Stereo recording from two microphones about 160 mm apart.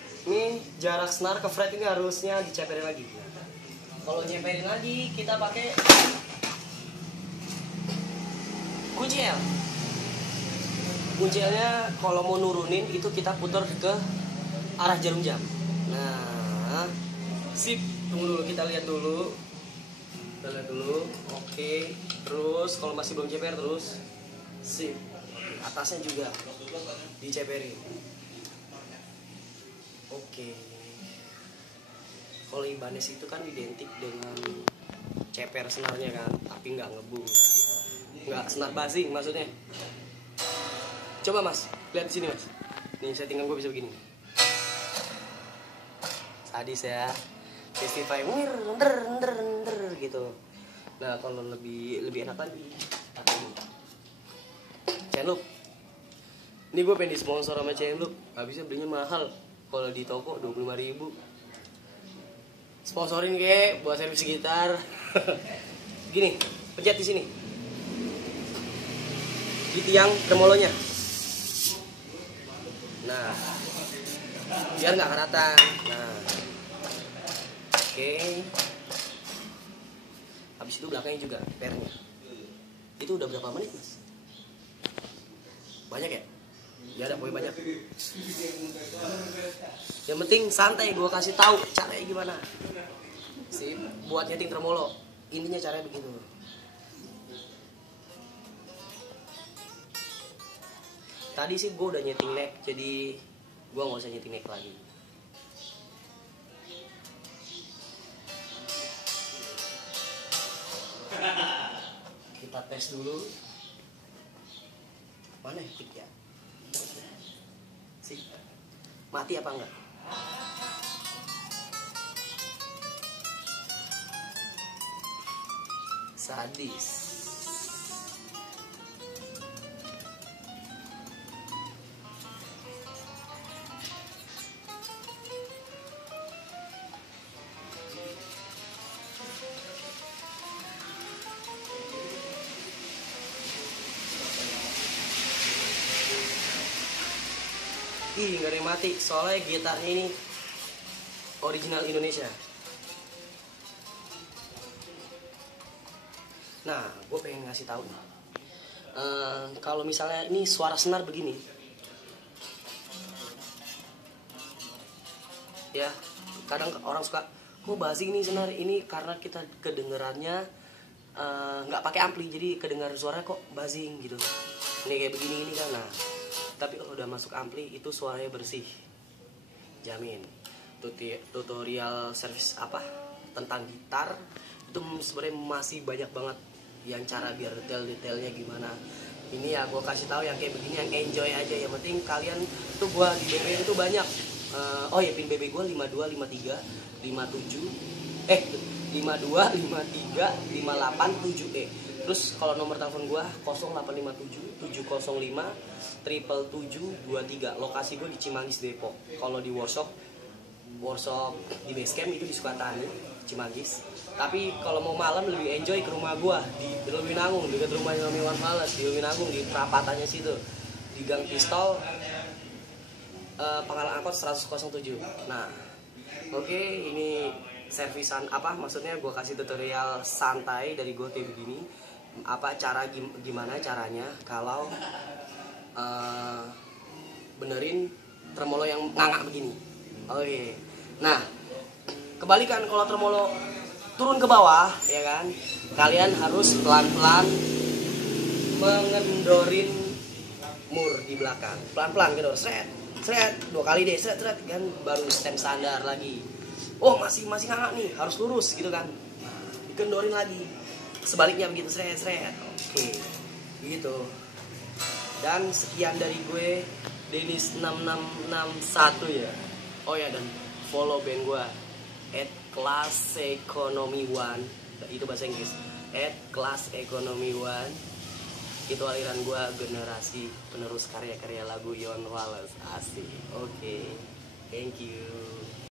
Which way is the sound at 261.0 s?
10° right (ahead or behind).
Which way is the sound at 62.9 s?
20° right (ahead or behind).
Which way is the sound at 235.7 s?
20° right (ahead or behind).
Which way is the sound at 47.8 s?
10° right (ahead or behind).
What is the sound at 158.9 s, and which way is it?
Speech, 25° right (ahead or behind).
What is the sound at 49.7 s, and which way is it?
Speech, 15° right (ahead or behind).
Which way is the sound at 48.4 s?
5° right (ahead or behind).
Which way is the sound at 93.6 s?
25° right (ahead or behind).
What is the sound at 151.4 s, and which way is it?
Speech, 15° right (ahead or behind).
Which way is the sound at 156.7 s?
10° right (ahead or behind).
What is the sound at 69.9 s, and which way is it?
Speech, 20° right (ahead or behind).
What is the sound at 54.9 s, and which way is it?
Music, 15° right (ahead or behind).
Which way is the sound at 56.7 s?
15° right (ahead or behind).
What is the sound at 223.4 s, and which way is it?
Speech, 10° right (ahead or behind).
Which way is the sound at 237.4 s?
20° right (ahead or behind).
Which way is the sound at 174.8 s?
15° right (ahead or behind).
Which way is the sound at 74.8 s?
15° right (ahead or behind).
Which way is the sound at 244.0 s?
10° right (ahead or behind).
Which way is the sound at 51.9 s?
5° right (ahead or behind).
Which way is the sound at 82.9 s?
30° right (ahead or behind).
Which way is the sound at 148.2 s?
10° right (ahead or behind).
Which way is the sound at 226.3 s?
15° right (ahead or behind).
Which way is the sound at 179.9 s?
15° right (ahead or behind).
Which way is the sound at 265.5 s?
10° right (ahead or behind).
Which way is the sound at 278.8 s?
5° right (ahead or behind).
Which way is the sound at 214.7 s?
10° right (ahead or behind).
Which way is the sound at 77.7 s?
15° right (ahead or behind).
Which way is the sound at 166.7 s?
15° right (ahead or behind).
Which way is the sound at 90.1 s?
20° right (ahead or behind).